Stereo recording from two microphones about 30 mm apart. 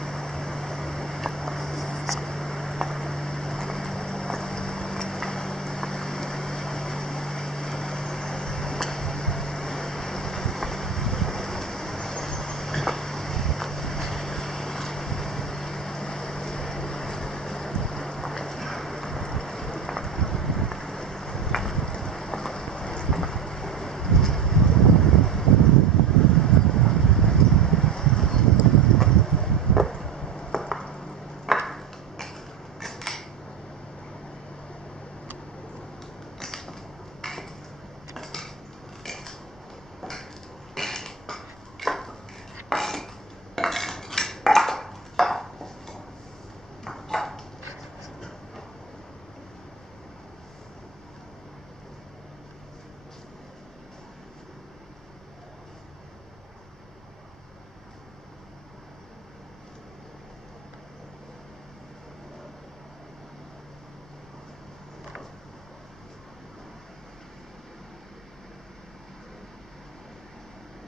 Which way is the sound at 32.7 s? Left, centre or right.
Centre.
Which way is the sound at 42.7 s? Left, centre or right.
Centre.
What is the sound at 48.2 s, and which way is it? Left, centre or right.
Train, centre.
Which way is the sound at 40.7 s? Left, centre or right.
Centre.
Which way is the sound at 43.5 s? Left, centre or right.
Centre.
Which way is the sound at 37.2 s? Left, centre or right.
Centre.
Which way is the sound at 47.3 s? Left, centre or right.
Centre.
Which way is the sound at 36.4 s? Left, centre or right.
Centre.